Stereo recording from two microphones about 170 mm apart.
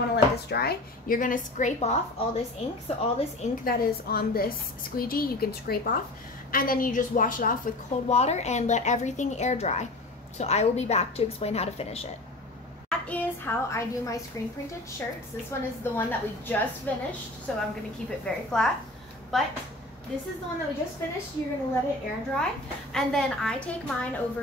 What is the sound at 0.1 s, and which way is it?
A woman's voice, 70° left (ahead or behind).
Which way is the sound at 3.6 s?
60° left (ahead or behind).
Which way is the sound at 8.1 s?
40° left (ahead or behind).